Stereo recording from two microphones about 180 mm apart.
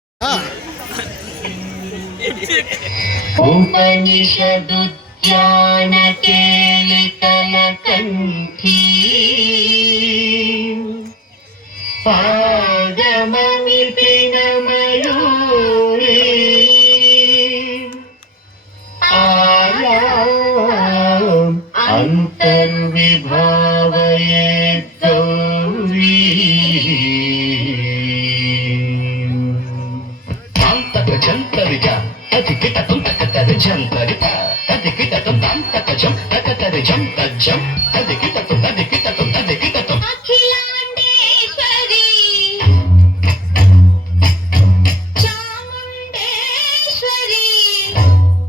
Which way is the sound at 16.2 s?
50° left (ahead or behind).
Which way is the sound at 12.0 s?
50° left (ahead or behind).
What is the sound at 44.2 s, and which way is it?
Music, 50° left (ahead or behind).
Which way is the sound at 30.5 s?
50° left (ahead or behind).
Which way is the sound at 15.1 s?
50° left (ahead or behind).